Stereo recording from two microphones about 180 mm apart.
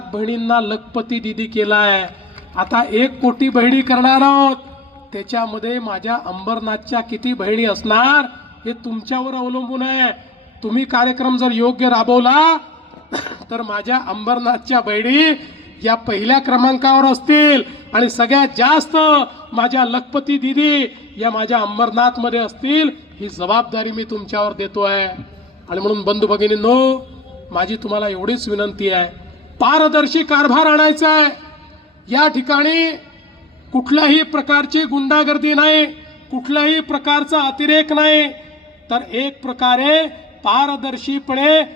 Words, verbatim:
बहिणींना लखपती दिदी केलाय, आता एक कोटी बहिणी करणार आहोत। त्याच्यामध्ये माझ्या अंबरनाथच्या किती बहिणी असणार हे तुमच्यावर अवलंबून आहे। तुम्ही कार्यक्रम जर योग्य राबवला तर माझ्या अंबरनाथच्या बहिणी या पहिल्या क्रमांकावर असतील आणि सगळ्यात जास्त माझ्या लखपती दिदी या माझ्या अंबरनाथ मध्ये असतील। ही जबाबदारी मी तुमच्यावर देतोय। आणि म्हणून बंधू भगिनींनो, माझी तुम्हाला एवढीच विनंती आहे, पारदर्शी कारभार आणायचा आहे। या ठिकाणी कुठल्याही प्रकारची गुंडागर्दी नाही, कुठल्याही प्रकारचा अतिरेक नाही, तर एक प्रकारे पारदर्शीपणे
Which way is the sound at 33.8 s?
30° left (ahead or behind).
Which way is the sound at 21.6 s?
30° left (ahead or behind).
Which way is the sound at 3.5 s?
30° left (ahead or behind).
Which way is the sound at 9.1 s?
30° left (ahead or behind).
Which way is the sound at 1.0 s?
30° right (ahead or behind).